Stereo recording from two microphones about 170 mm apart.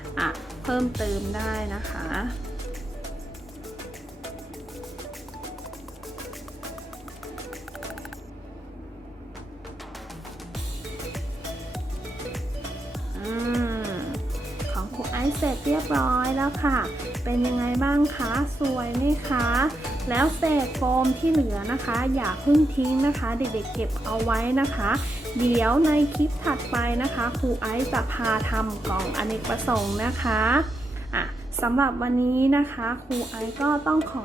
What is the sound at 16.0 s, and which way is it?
Music, 15° right (ahead or behind).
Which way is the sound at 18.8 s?
15° right (ahead or behind).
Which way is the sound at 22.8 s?
10° right (ahead or behind).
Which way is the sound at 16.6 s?
15° right (ahead or behind).